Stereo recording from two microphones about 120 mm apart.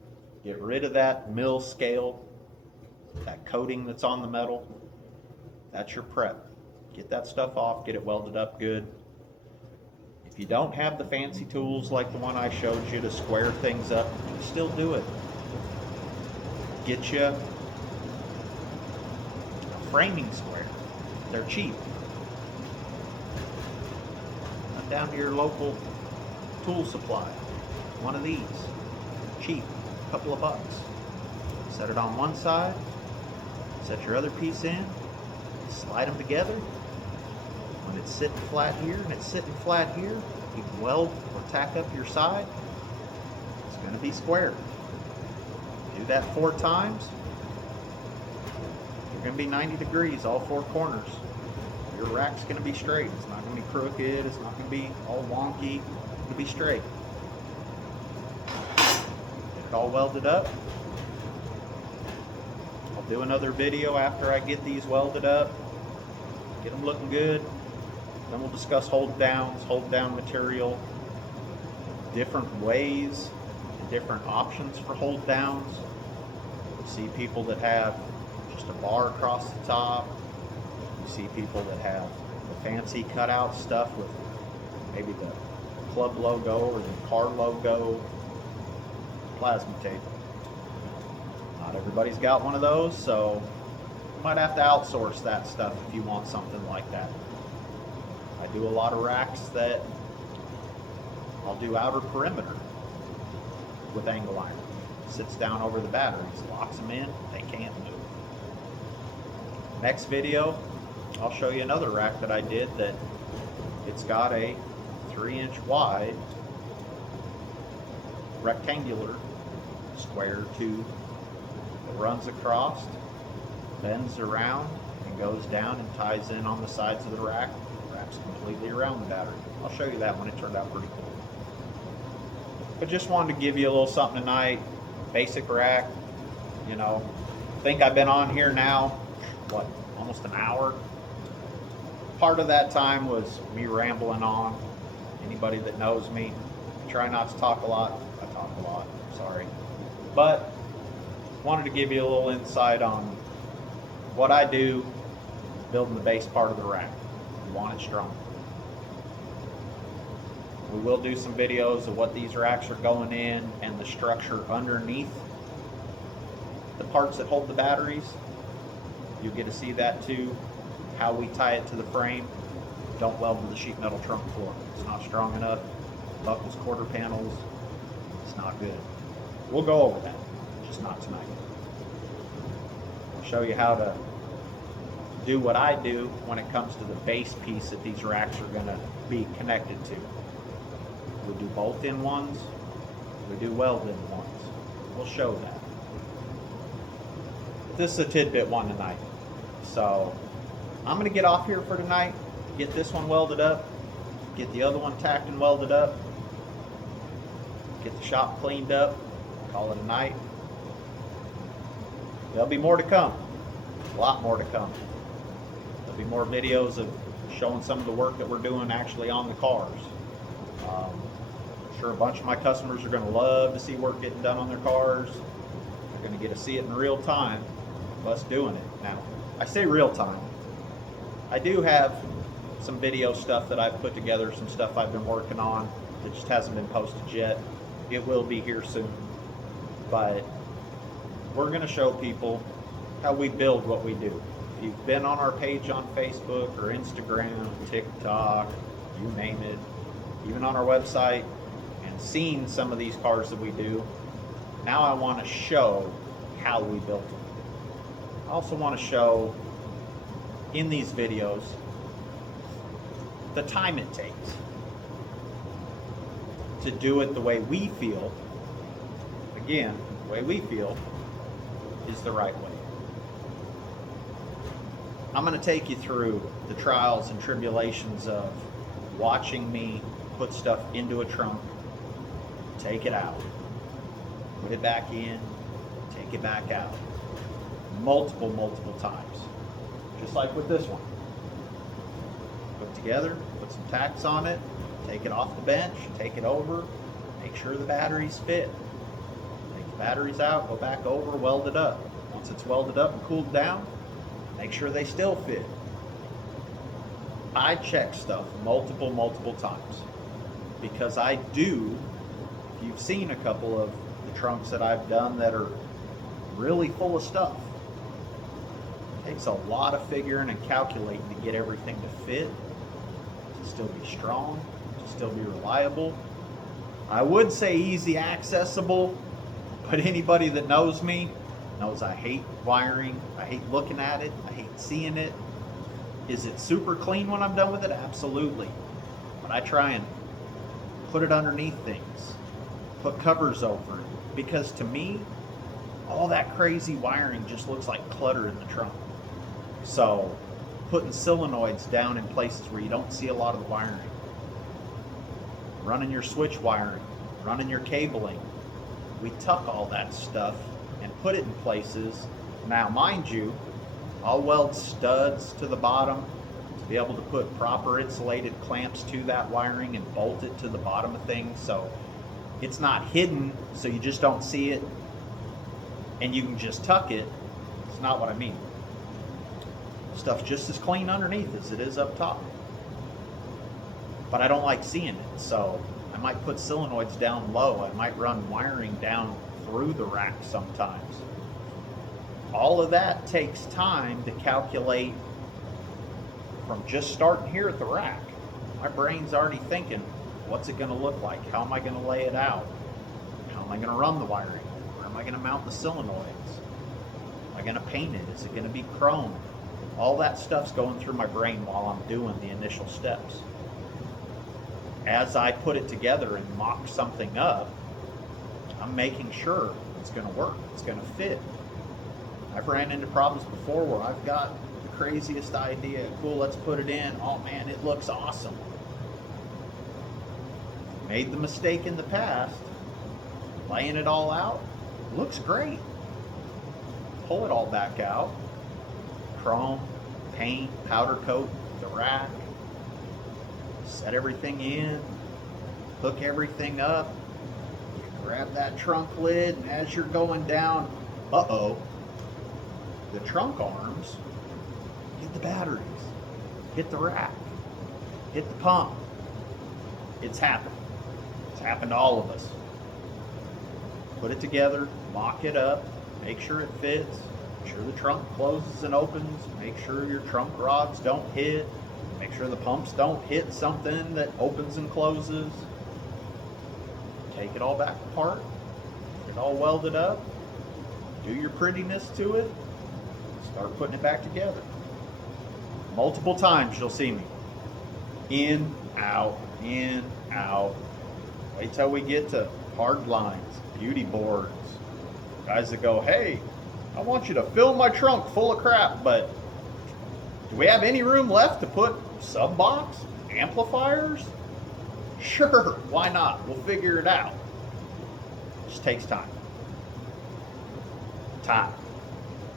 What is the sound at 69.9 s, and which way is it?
Speech, 90° right.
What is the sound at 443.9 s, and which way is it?
Speech, 90° right.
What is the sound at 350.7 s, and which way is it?
Speech, 85° right.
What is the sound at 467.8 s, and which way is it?
Speech, 65° right (ahead or behind).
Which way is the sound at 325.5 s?
90° right.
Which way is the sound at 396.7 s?
90° right.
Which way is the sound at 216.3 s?
90° right.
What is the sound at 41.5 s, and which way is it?
Speech, 90° right.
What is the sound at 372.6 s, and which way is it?
Speech, 90° right.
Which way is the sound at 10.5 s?
90° right.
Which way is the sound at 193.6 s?
85° right.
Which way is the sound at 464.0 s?
90° right.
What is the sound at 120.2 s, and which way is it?
Speech, 55° right (ahead or behind).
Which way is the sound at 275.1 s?
90° right.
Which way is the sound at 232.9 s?
90° right.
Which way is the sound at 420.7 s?
80° right.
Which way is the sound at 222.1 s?
90° right.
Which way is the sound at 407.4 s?
90° right.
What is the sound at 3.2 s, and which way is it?
Speech, 90° right.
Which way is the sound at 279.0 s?
90° right.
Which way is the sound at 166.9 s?
80° right.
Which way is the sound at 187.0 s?
90° right.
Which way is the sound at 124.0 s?
90° right.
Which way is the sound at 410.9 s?
50° right (ahead or behind).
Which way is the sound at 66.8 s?
90° right.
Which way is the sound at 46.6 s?
90° right.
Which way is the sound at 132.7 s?
90° right.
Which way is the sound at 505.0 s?
90° right.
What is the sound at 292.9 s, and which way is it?
Speech, 85° right.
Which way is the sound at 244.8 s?
85° right.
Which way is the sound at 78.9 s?
90° right.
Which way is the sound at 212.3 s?
85° right.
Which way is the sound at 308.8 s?
70° right (ahead or behind).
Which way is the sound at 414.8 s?
90° right.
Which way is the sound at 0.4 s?
90° right.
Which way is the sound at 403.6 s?
90° right.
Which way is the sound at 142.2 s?
90° right.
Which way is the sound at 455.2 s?
90° right.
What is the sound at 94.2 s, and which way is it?
Speech, 80° right.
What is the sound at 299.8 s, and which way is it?
Speech, 90° right.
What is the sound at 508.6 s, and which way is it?
Speech, 90° right.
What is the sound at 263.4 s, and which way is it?
Speech, 90° right.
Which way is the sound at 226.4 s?
85° right.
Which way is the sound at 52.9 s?
85° right.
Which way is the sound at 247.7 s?
85° right.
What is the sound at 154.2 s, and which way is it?
Speech, 90° right.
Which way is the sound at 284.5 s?
90° right.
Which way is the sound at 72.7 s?
90° right.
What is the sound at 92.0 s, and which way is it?
Speech, 75° right (ahead or behind).